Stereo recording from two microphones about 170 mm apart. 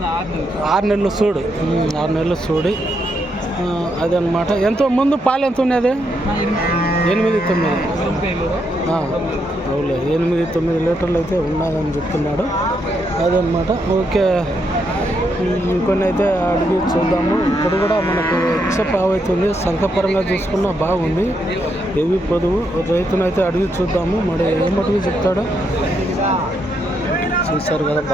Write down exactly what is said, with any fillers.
ఆరు నెలలు చూడు ఆరు నెలలు చూడి అదనమాట. ఎంతో ముందు పాలు ఎంత ఉన్నది? ఎనిమిది తొమ్మిది అవులే ఎనిమిది తొమ్మిది లీటర్లు అయితే ఉన్నదని చెప్తున్నాడు. అదనమాట. ఓకే, ఇంకొన్ని అయితే అడిగి చూద్దాము. ఇక్కడ కూడా మనకు ఎక్సెప్ట్ అవుతుంది, సంఖ్యపరంగా చూసుకున్నా బాగుంది. ఏవి పొదువు రైతునైతే అడిగి చూద్దాము, మరి ఏమటుకు చెప్తాడో. చూశారు కదా.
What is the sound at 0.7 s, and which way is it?
Speech, centre (ahead or behind).